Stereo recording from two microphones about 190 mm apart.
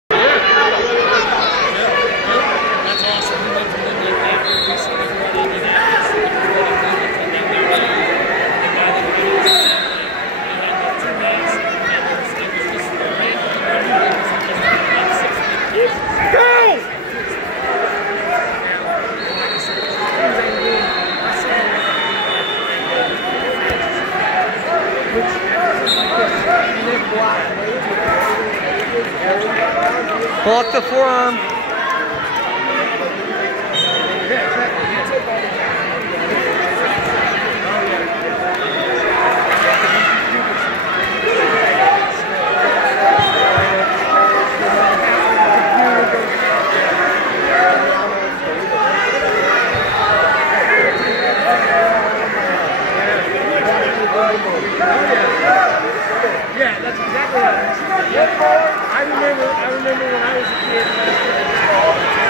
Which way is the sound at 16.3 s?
70° right (ahead or behind).